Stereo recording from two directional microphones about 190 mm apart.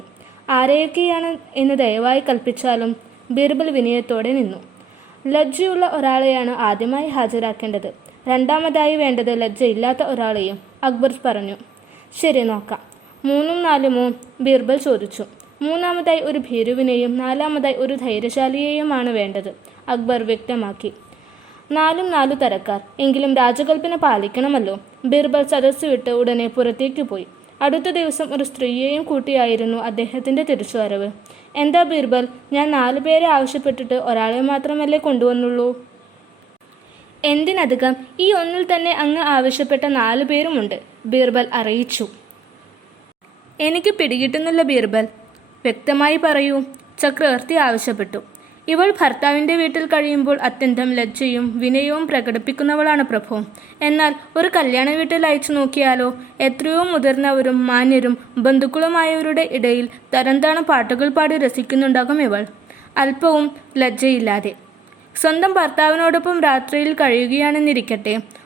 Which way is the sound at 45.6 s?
5° right (ahead or behind).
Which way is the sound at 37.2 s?
5° right (ahead or behind).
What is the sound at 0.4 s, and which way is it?
A woman's voice, 10° right (ahead or behind).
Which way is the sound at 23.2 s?
5° right (ahead or behind).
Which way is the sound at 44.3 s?
Centre (ahead or behind).